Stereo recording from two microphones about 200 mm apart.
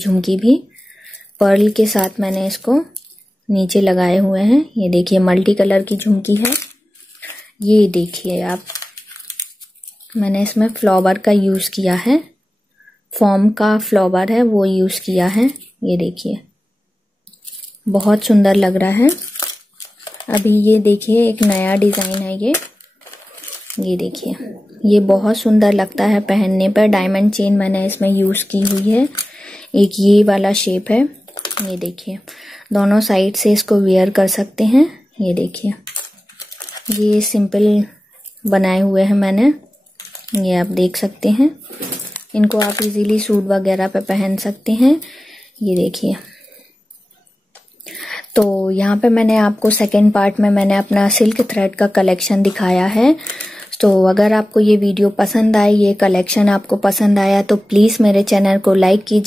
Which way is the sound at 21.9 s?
25° left (ahead or behind).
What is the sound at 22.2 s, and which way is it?
Speech, 10° left (ahead or behind).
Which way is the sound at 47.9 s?
Centre (ahead or behind).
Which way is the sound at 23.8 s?
Centre (ahead or behind).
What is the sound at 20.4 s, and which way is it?
Speech, 10° left (ahead or behind).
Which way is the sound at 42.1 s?
5° left (ahead or behind).